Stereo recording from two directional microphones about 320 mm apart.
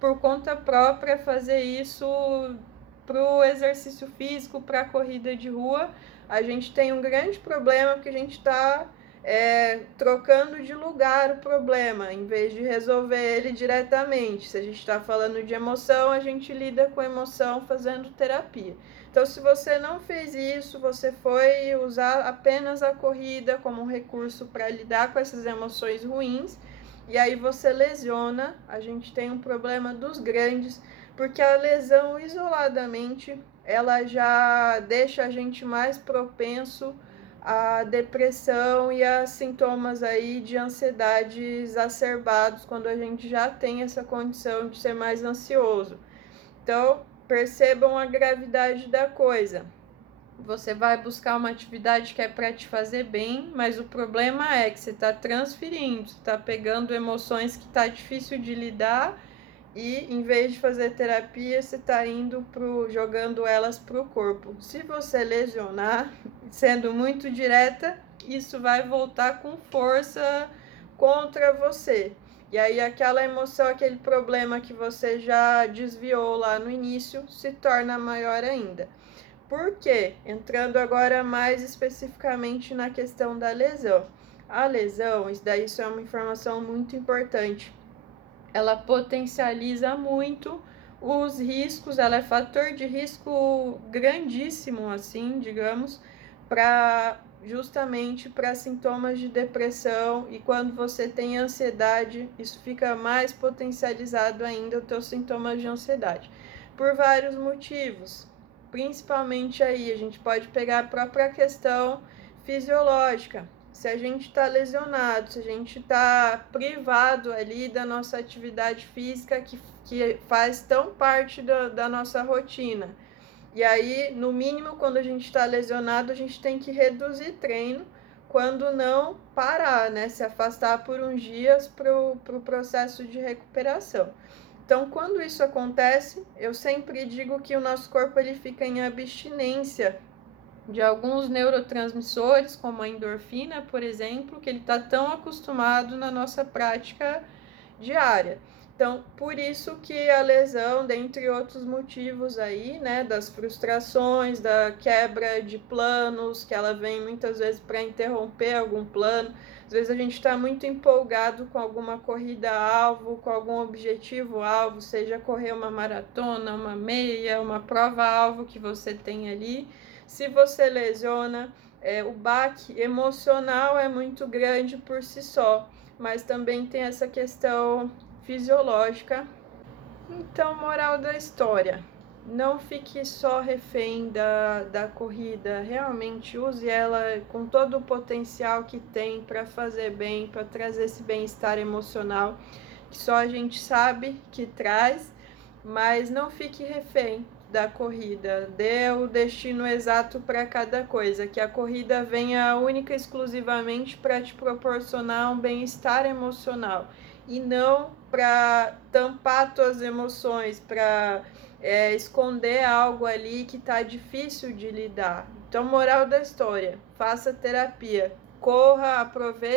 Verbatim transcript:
por conta própria fazer isso para o exercício físico, para a corrida de rua. A gente tem um grande problema porque a gente está é, trocando de lugar o problema, em vez de resolver ele diretamente. Se a gente está falando de emoção, a gente lida com emoção fazendo terapia. Então, se você não fez isso, você foi usar apenas a corrida como um recurso para lidar com essas emoções ruins, e aí você lesiona, a gente tem um problema dos grandes, porque a lesão isoladamente, ela já deixa a gente mais propenso à depressão e a sintomas aí de ansiedade exacerbados, quando a gente já tem essa condição de ser mais ansioso. Então, percebam a gravidade da coisa. Você vai buscar uma atividade que é para te fazer bem, mas o problema é que você está transferindo, você está pegando emoções que está difícil de lidar e, em vez de fazer terapia, você está indo pro, jogando elas para o corpo. Se você lesionar, sendo muito direta, isso vai voltar com força contra você. E aí aquela emoção, aquele problema que você já desviou lá no início, se torna maior ainda. Por quê? Entrando agora mais especificamente na questão da lesão. A lesão, isso daí isso é uma informação muito importante. Ela potencializa muito os riscos, ela é fator de risco grandíssimo, assim, digamos, para justamente para sintomas de depressão, e quando você tem ansiedade, isso fica mais potencializado ainda, os teus sintomas de ansiedade, por vários motivos. Principalmente aí, a gente pode pegar a própria questão fisiológica. Se a gente está lesionado, se a gente está privado ali da nossa atividade física que, que faz tão parte da, da nossa rotina. E aí, no mínimo, quando a gente está lesionado, a gente tem que reduzir treino, quando não parar, né? Se afastar por uns dias para o pro processo de recuperação. Então, quando isso acontece, eu sempre digo que o nosso corpo ele fica em abstinência de alguns neurotransmissores, como a endorfina, por exemplo, que ele está tão acostumado na nossa prática diária. Então, por isso que a lesão, dentre outros motivos aí, né, das frustrações, da quebra de planos, que ela vem muitas vezes para interromper algum plano. Às vezes a gente está muito empolgado com alguma corrida-alvo, com algum objetivo-alvo, seja correr uma maratona, uma meia, uma prova-alvo que você tem ali. Se você lesiona, é, o baque emocional é muito grande por si só, mas também tem essa questão fisiológica. Então, moral da história, não fique só refém da, da corrida, realmente use ela com todo o potencial que tem para fazer bem, para trazer esse bem-estar emocional, que só a gente sabe que traz, mas não fique refém da corrida, dê o destino exato para cada coisa, que a corrida venha única e exclusivamente para te proporcionar um bem-estar emocional, e não para tampar tuas emoções, para é, esconder algo ali que está difícil de lidar. Então, moral da história, faça terapia, corra, aproveite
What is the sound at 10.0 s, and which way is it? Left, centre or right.
Speech, centre.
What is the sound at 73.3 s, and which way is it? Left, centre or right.
Speech, centre.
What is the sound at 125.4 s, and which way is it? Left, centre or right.
Speech, centre.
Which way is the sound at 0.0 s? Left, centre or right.
Centre.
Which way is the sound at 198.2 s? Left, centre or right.
Centre.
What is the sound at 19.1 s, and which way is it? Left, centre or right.
Speech, centre.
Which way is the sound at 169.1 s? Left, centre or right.
Right.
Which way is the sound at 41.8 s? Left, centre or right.
Centre.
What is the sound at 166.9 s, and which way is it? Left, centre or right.
Speech, centre.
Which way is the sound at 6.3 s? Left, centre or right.
Centre.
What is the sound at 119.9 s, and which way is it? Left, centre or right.
Speech, centre.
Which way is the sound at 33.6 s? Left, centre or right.
Centre.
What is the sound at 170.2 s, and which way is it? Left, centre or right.
Speech, centre.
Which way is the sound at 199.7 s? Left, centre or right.
Centre.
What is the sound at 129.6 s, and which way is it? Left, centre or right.
Speech, centre.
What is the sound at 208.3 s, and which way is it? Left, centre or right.
A woman's voice, centre.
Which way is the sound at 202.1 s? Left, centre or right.
Centre.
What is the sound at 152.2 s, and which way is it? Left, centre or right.
Speech, centre.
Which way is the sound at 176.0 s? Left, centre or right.
Centre.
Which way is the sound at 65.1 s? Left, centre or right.
Centre.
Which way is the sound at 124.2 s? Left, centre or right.
Centre.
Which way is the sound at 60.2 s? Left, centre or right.
Centre.